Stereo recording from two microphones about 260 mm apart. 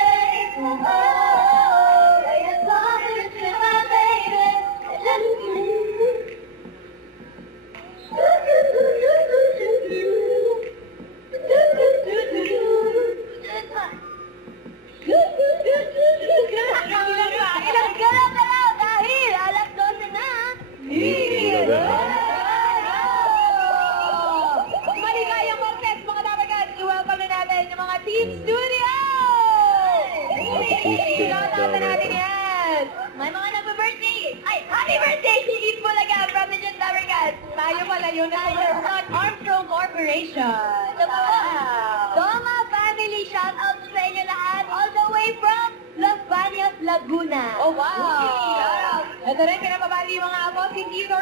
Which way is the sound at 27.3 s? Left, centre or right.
Centre.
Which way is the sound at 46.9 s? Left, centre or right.
Centre.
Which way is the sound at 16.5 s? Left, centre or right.
Centre.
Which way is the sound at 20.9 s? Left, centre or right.
Centre.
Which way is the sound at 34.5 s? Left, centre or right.
Centre.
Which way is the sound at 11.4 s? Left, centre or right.
Centre.